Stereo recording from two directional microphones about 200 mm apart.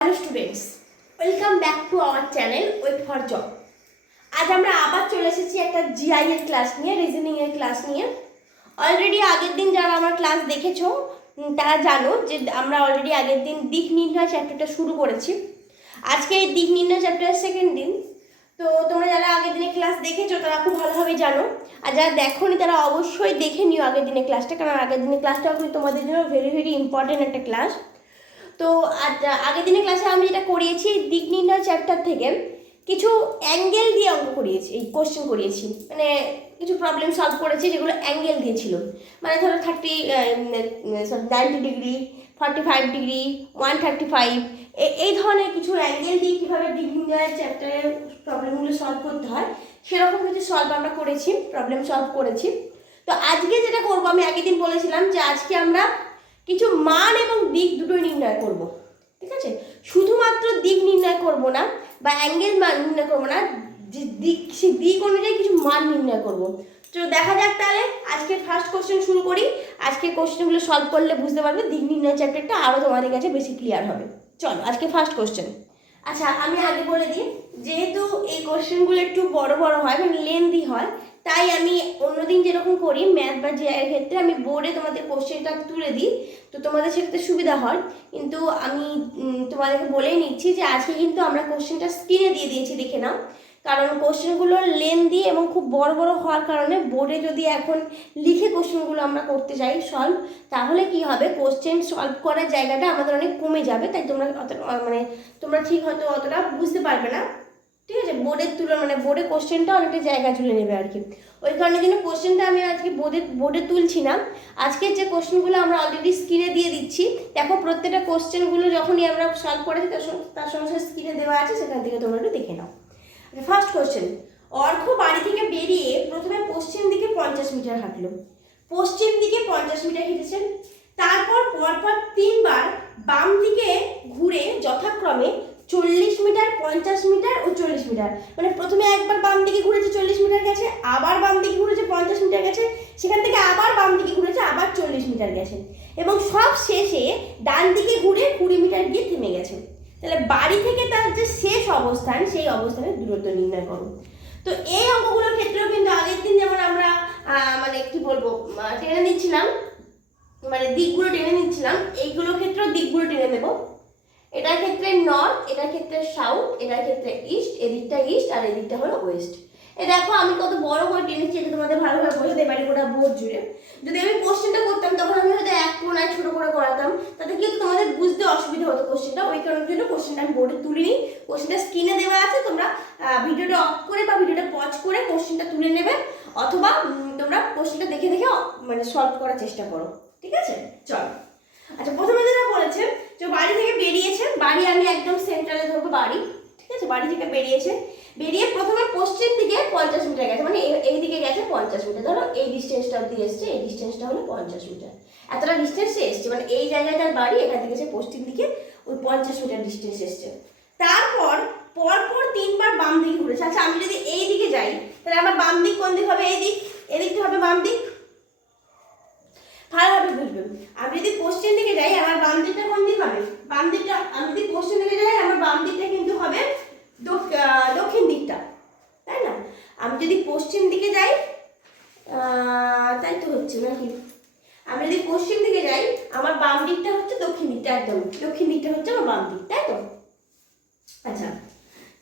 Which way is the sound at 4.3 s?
Centre (ahead or behind).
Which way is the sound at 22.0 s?
Centre (ahead or behind).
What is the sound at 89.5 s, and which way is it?
A woman's voice, centre (ahead or behind).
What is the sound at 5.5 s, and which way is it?
A woman's voice, 10° left (ahead or behind).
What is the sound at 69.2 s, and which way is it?
A woman's voice, centre (ahead or behind).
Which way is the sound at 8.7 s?
5° right (ahead or behind).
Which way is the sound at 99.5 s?
5° right (ahead or behind).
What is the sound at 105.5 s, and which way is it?
A woman's voice, 5° right (ahead or behind).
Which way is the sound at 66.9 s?
5° right (ahead or behind).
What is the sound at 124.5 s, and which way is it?
A woman's voice, centre (ahead or behind).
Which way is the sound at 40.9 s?
15° left (ahead or behind).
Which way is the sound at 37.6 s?
5° left (ahead or behind).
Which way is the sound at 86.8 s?
5° left (ahead or behind).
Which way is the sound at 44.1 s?
5° left (ahead or behind).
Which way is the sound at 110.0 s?
5° left (ahead or behind).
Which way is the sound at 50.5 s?
10° left (ahead or behind).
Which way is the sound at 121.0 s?
15° left (ahead or behind).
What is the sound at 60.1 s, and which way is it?
A woman's voice, centre (ahead or behind).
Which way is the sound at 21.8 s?
5° left (ahead or behind).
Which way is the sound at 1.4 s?
Centre (ahead or behind).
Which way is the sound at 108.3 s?
Centre (ahead or behind).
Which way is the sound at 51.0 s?
Centre (ahead or behind).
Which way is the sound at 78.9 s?
Centre (ahead or behind).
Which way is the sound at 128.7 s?
20° left (ahead or behind).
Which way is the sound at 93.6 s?
5° left (ahead or behind).